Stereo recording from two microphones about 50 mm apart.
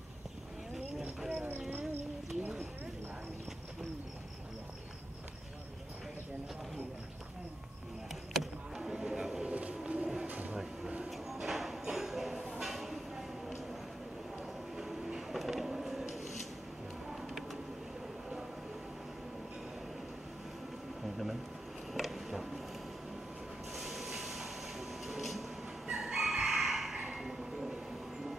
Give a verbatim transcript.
วันนี้มีเพื่อนนะวันนี้มีเพื่อนนะใช่ไหมครับ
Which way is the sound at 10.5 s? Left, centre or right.
Centre.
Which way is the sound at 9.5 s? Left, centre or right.
Right.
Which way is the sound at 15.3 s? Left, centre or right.
Centre.